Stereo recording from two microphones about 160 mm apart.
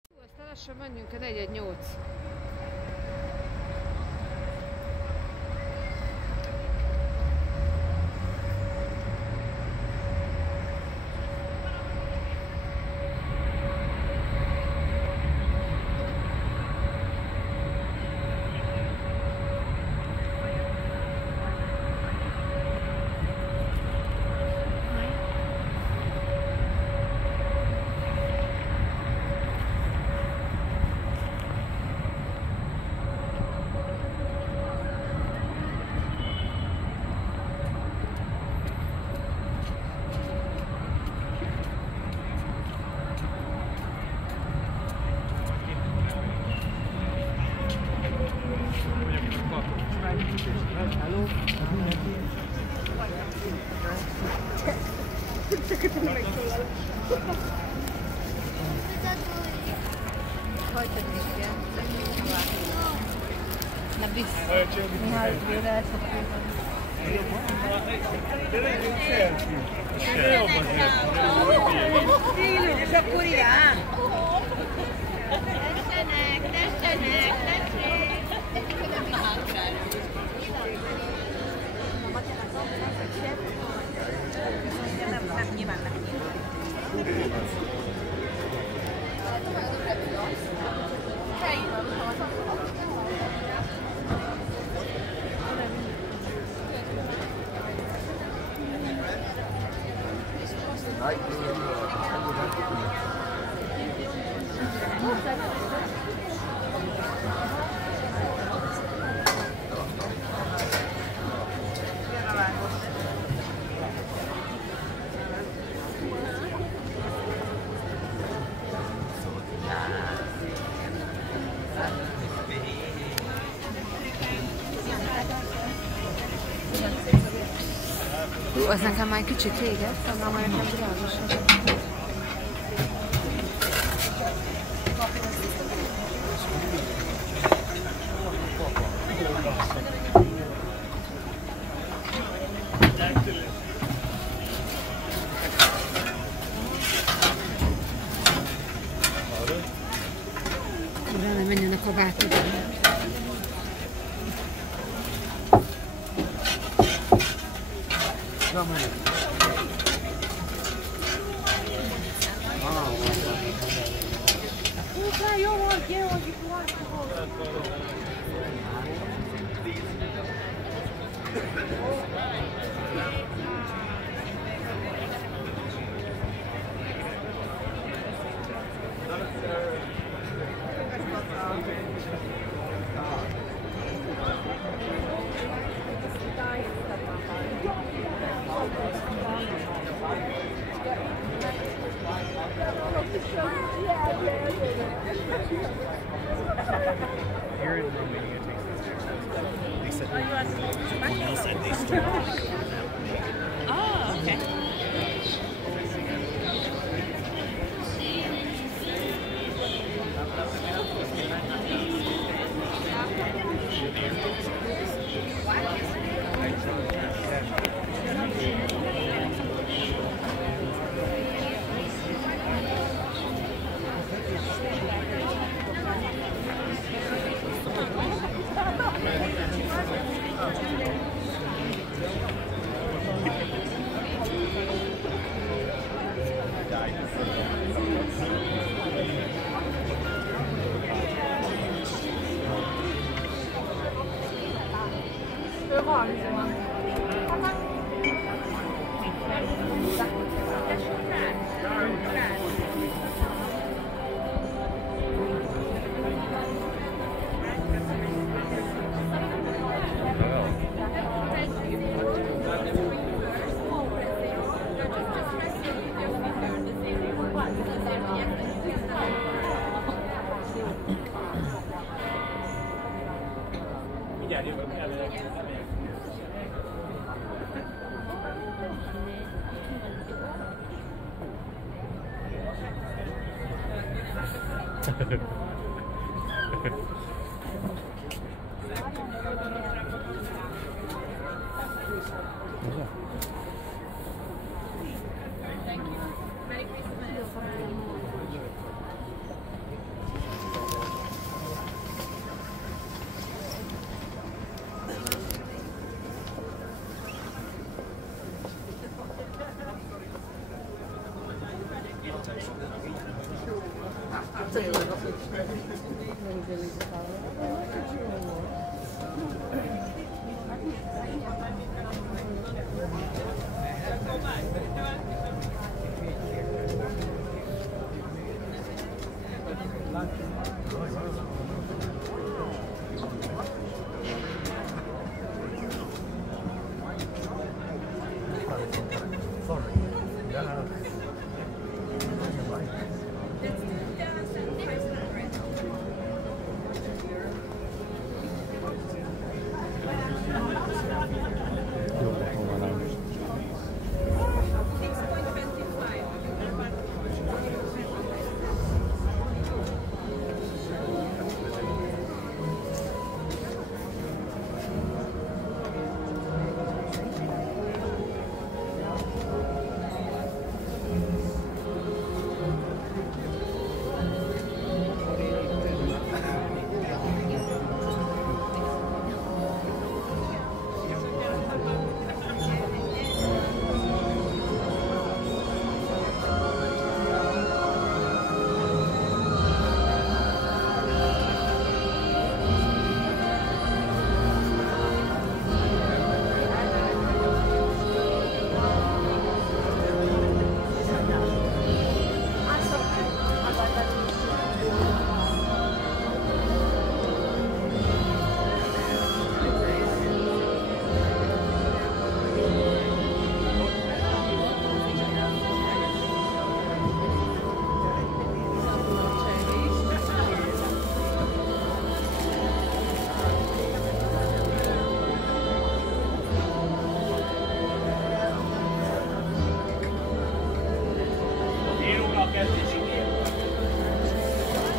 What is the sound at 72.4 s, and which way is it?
Speech, 90° right.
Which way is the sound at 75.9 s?
50° right (ahead or behind).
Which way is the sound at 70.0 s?
70° right (ahead or behind).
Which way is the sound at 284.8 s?
70° right (ahead or behind).